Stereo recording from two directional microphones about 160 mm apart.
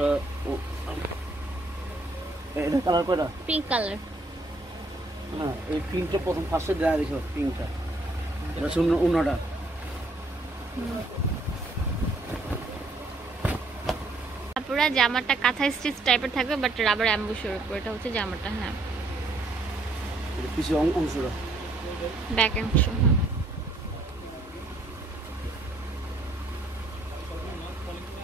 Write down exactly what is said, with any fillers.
এটা কালার কয়টা? Pink colour না, এই পিঙ্কটা প্রথম ফার্স্টে দেয়া দিছো পিঙ্কটা, এটা শুনো উন্নটা পুরো জামাটা কাঁথা স্টিচ টাইপের থাকবে বাট রাবার অ্যাম্বুশের উপর, এটা হচ্ছে জামাটা। হ্যাঁ এটা পিছে অংশটা ব্যাক অংশ। হ্যাঁ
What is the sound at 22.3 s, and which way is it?
Speech, 10° left (ahead or behind).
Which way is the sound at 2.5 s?
20° right (ahead or behind).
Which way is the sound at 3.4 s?
10° right (ahead or behind).